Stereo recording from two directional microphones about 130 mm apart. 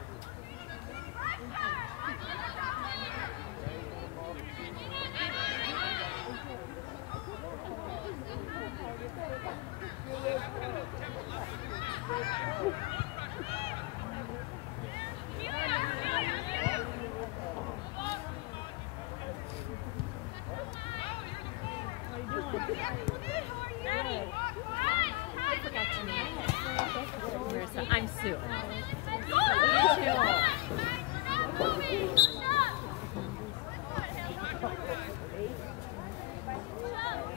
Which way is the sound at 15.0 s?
45° left (ahead or behind).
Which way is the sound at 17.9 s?
45° left (ahead or behind).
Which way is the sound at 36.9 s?
45° left (ahead or behind).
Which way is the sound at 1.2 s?
45° left (ahead or behind).